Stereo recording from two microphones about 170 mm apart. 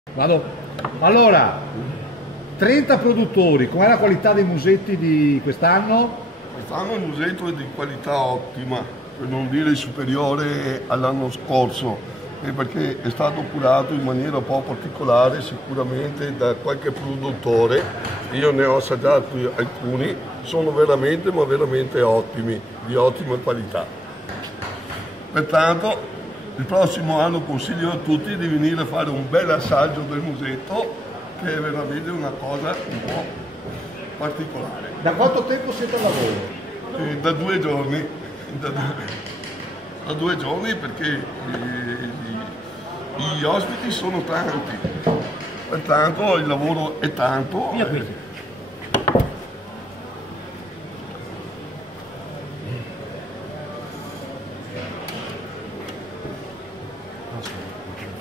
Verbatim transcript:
Vado. Allora, trenta produttori, com'è la qualità dei musetti di quest'anno? Quest'anno il musetto è di qualità ottima, per non dire superiore all'anno scorso, e perché è stato curato in maniera un po' particolare sicuramente da qualche produttore. Io ne ho assaggiati alcuni, sono veramente ma veramente ottimi, di ottima qualità. Pertanto il prossimo anno consiglio a tutti di venire a fare un bel assaggio del musetto, che è veramente una cosa un po' particolare. Da quanto tempo siete al lavoro? Eh, da due giorni, da due, da due giorni perché eh, gli ospiti sono tanti, pertanto il lavoro è tanto. Eh.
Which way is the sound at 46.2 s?
Centre (ahead or behind).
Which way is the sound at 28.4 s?
Centre (ahead or behind).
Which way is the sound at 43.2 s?
Centre (ahead or behind).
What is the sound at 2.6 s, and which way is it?
Speech, 60° left (ahead or behind).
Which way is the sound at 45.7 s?
20° left (ahead or behind).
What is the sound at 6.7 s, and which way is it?
A man's voice, 10° left (ahead or behind).